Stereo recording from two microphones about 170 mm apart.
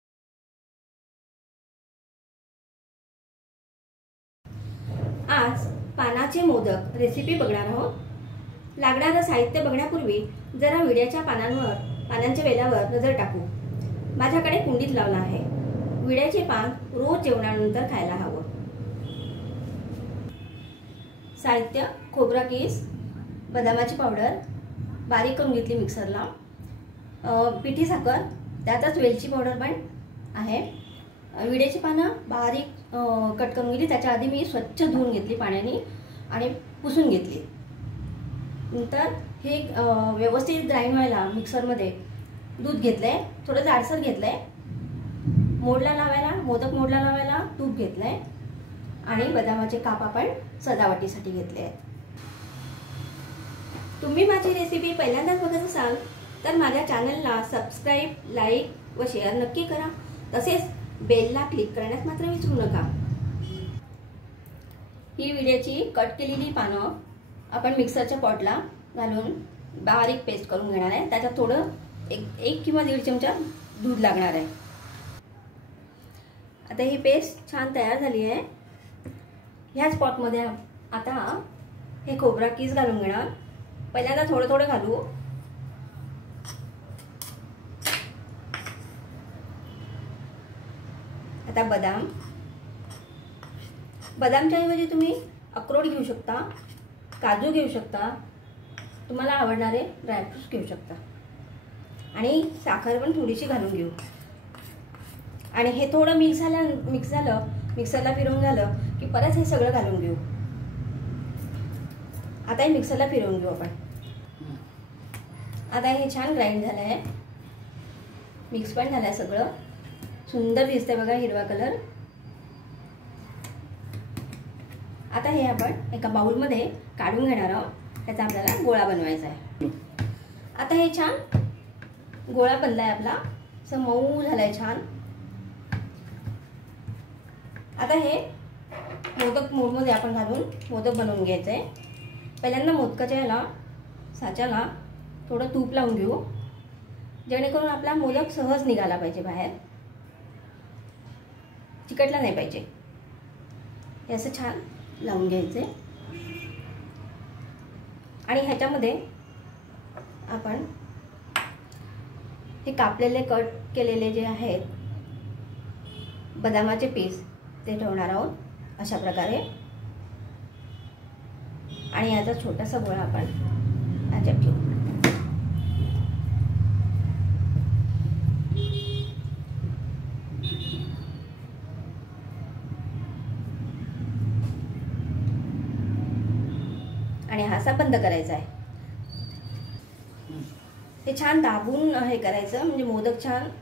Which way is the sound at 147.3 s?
50° left (ahead or behind).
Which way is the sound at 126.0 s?
65° left (ahead or behind).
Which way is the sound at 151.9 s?
55° left (ahead or behind).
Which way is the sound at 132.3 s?
55° left (ahead or behind).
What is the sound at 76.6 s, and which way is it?
A woman's voice, 55° left (ahead or behind).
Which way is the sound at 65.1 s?
70° left (ahead or behind).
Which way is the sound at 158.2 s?
55° left (ahead or behind).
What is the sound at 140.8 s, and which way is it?
A woman's voice, 60° left (ahead or behind).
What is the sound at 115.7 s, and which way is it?
A woman's voice, 60° left (ahead or behind).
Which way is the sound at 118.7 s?
55° left (ahead or behind).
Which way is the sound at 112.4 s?
50° left (ahead or behind).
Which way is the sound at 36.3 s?
70° left (ahead or behind).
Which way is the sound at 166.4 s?
50° left (ahead or behind).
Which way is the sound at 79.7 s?
55° left (ahead or behind).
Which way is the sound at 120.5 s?
60° left (ahead or behind).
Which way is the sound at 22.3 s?
75° left (ahead or behind).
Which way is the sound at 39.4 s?
65° left (ahead or behind).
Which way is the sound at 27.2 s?
65° left (ahead or behind).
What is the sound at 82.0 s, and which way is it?
A woman's voice, 55° left (ahead or behind).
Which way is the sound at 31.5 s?
70° left (ahead or behind).